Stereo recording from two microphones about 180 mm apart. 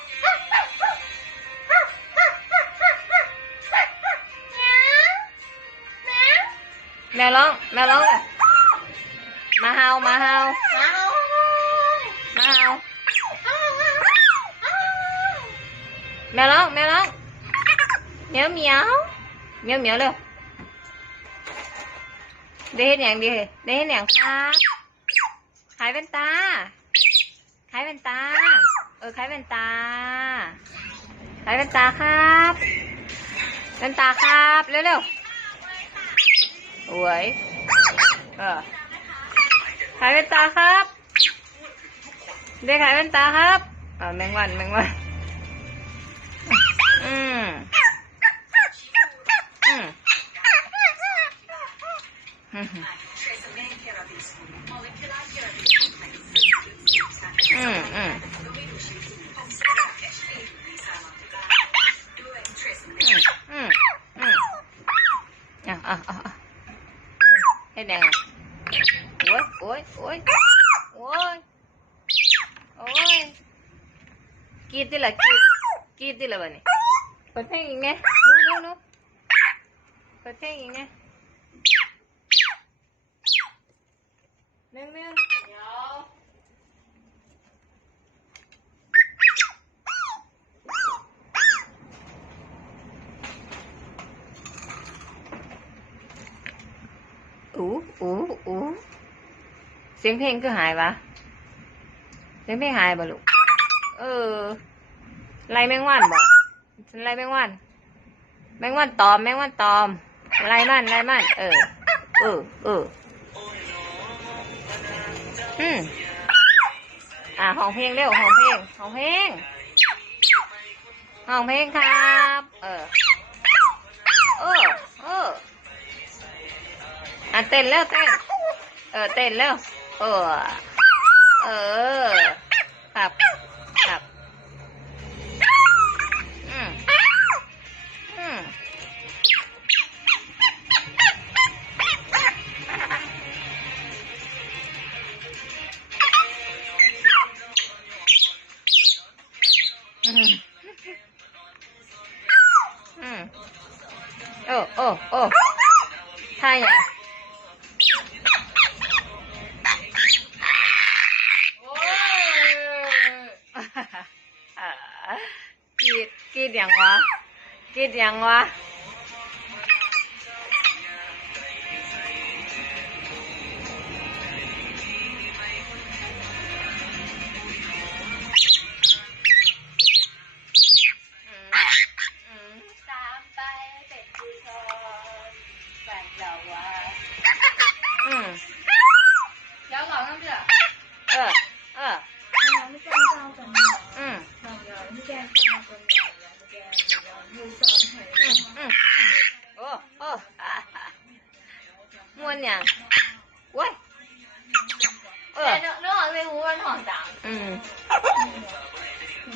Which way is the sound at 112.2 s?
10° right (ahead or behind).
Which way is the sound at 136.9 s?
5° right (ahead or behind).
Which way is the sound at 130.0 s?
5° right (ahead or behind).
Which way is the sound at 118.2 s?
10° left (ahead or behind).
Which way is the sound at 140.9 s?
Centre (ahead or behind).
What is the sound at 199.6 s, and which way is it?
Snicker, centre (ahead or behind).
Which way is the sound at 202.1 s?
Centre (ahead or behind).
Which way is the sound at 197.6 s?
25° right (ahead or behind).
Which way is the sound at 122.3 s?
5° right (ahead or behind).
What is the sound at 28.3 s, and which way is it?
Speech, 15° right (ahead or behind).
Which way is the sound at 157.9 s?
15° left (ahead or behind).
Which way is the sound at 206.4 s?
Centre (ahead or behind).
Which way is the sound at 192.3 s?
Centre (ahead or behind).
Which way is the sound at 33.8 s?
Centre (ahead or behind).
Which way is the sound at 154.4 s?
Centre (ahead or behind).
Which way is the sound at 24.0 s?
20° right (ahead or behind).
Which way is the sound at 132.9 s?
Centre (ahead or behind).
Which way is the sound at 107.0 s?
10° right (ahead or behind).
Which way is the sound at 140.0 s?
20° right (ahead or behind).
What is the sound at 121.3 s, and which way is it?
A woman's voice, centre (ahead or behind).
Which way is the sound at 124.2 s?
10° right (ahead or behind).